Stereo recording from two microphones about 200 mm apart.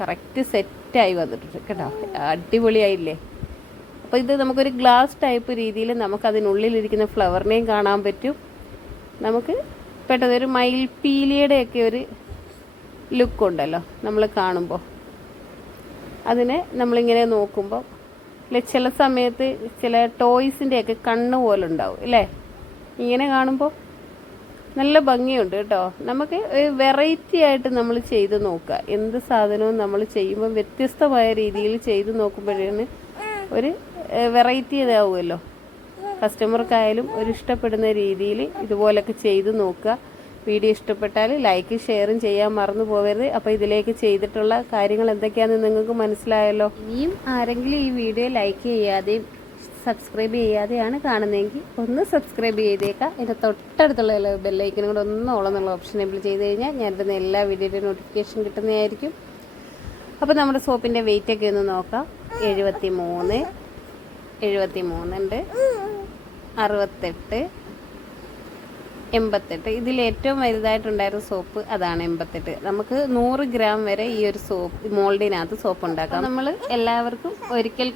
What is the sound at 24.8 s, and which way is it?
A woman's voice, 5° left (ahead or behind).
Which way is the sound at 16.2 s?
10° left (ahead or behind).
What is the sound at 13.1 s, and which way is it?
A woman's voice, 5° left (ahead or behind).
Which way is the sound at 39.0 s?
10° left (ahead or behind).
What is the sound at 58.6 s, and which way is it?
A child's voice, 15° left (ahead or behind).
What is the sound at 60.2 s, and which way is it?
A child's voice, 10° left (ahead or behind).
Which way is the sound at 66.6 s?
5° left (ahead or behind).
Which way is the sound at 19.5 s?
5° left (ahead or behind).